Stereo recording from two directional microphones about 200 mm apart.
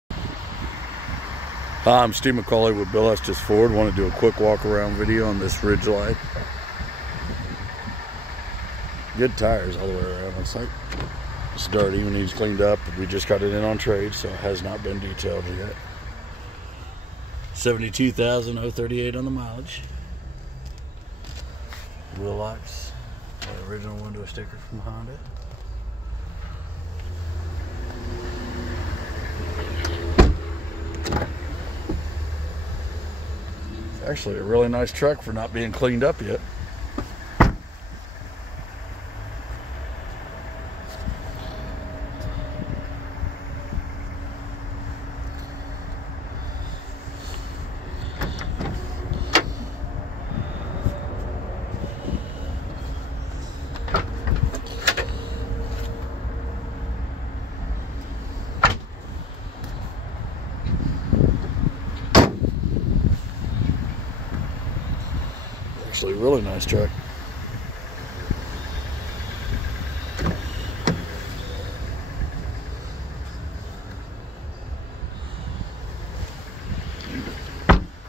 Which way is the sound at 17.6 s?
35° right (ahead or behind).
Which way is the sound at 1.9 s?
10° right (ahead or behind).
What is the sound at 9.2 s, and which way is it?
Speech, 15° right (ahead or behind).